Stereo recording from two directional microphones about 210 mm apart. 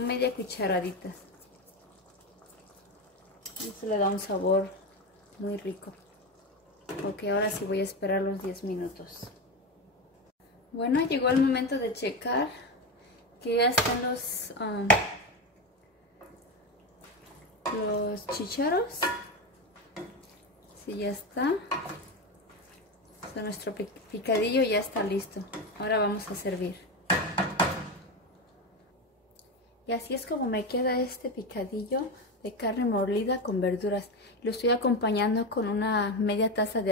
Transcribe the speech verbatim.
media cucharadita. Eso le da un sabor muy rico. Ok, ahora sí voy a esperar los diez minutos. Bueno, llegó el momento de checar que ya están los, um, los chícharos. Sí, ya está. O sea, nuestro picadillo ya está listo. Ahora vamos a servir. Y así es como me queda este picadillo de carne molida con verduras. Lo estoy acompañando con una media taza de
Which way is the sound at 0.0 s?
50° left (ahead or behind).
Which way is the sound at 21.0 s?
55° left (ahead or behind).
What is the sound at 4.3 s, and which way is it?
Speech, 55° left (ahead or behind).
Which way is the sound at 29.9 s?
50° left (ahead or behind).